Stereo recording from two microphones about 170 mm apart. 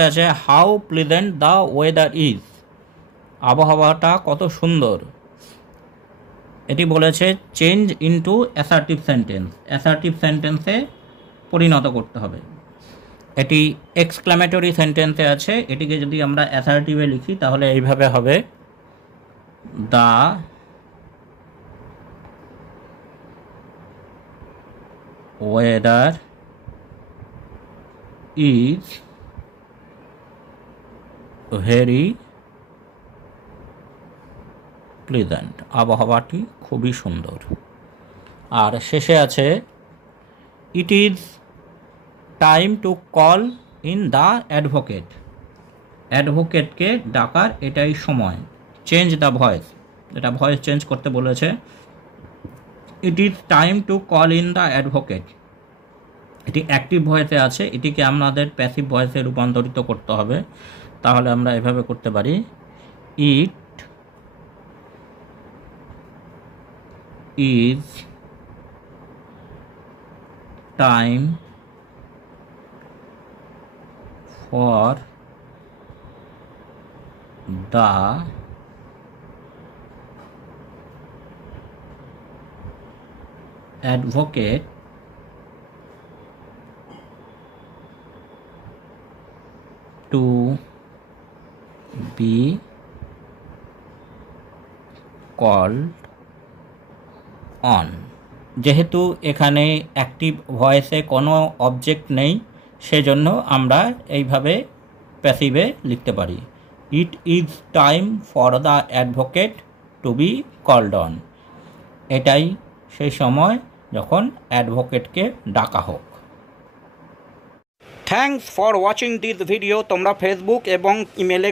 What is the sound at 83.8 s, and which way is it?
Speech, 90° right.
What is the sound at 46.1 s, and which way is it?
Speech, 90° right.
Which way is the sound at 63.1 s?
75° right (ahead or behind).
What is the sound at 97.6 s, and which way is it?
A man's voice, 70° right (ahead or behind).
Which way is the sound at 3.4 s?
55° right (ahead or behind).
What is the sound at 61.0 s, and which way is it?
Speech, 70° right (ahead or behind).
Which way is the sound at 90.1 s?
80° right.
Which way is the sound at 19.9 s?
90° right.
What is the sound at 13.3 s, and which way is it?
Speech, 60° right (ahead or behind).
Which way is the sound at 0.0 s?
65° right (ahead or behind).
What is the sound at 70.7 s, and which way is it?
Speech, 80° right.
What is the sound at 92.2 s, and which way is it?
Speech, 75° right (ahead or behind).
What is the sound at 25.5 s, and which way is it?
Speech, 75° right (ahead or behind).